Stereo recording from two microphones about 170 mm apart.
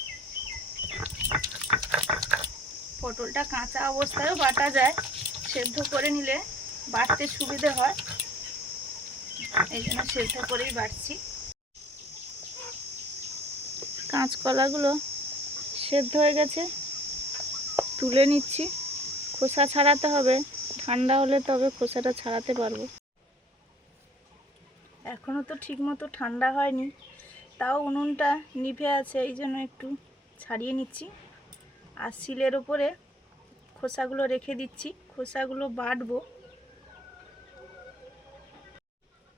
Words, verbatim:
পটলটা কাঁচা অবস্থায়ও বাটা যায়, সেদ্ধ করে নিলে বাটতে সুবিধে হয়, এই জন্য সেদ্ধ করেই বাটছি। কাঁচকলাগুলো সেদ্ধ হয়ে গেছে, তুলে নিচ্ছি। খোসা ছাড়াতে হবে, ঠান্ডা হলে তবে খোসাটা ছাড়াতে পারবো। এখনও তো ঠিক মতো ঠান্ডা হয়নি, তাও উনুনটা নিভে আছে, এই জন্য একটু ছাড়িয়ে নিচ্ছি। আর শিলের ওপরে খোসাগুলো রেখে দিচ্ছি, খোসাগুলো বাটবো।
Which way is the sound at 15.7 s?
35° right (ahead or behind).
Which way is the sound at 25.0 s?
10° left (ahead or behind).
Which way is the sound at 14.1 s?
25° right (ahead or behind).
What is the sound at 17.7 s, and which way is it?
Cricket, 15° right (ahead or behind).